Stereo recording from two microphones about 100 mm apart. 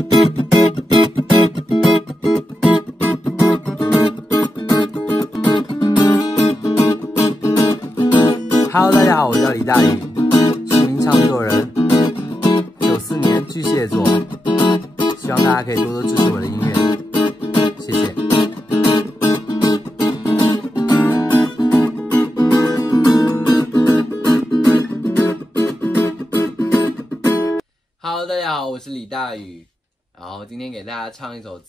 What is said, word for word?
Hello， 大家好，我叫李大宇，是名唱作人，九四年巨蟹座，希望大家可以多多支持我的音乐，谢谢。Hello， 大家好，我是李大宇，然后今天给大家唱一首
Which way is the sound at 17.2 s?
50° left (ahead or behind).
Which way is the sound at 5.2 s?
40° left (ahead or behind).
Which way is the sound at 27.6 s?
Centre (ahead or behind).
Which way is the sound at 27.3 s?
25° left (ahead or behind).